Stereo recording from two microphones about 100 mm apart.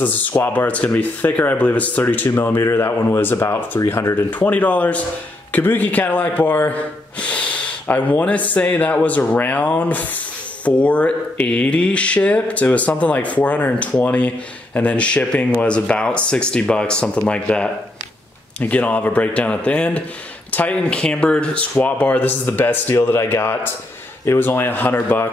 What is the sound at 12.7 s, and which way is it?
Speech, 15° left (ahead or behind).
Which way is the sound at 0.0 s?
15° left (ahead or behind).